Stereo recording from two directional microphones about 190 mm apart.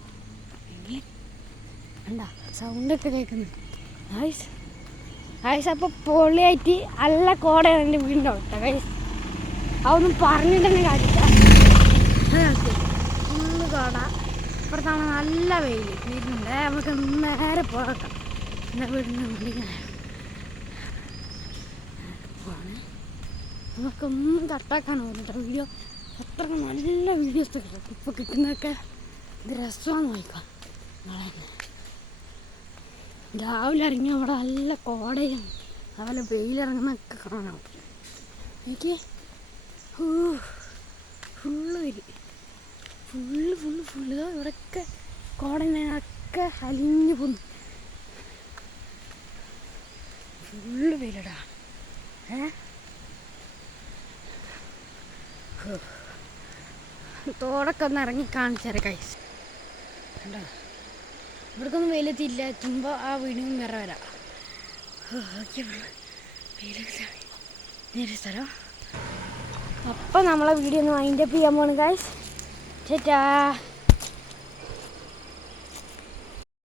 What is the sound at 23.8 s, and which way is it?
Speech, 20° left (ahead or behind).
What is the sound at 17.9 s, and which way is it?
Vehicle, centre (ahead or behind).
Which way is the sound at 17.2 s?
15° left (ahead or behind).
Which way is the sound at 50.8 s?
Centre (ahead or behind).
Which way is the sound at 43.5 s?
Centre (ahead or behind).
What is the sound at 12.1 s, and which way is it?
Vehicle, 55° left (ahead or behind).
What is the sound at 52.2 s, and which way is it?
Speech, 15° right (ahead or behind).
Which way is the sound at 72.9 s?
5° right (ahead or behind).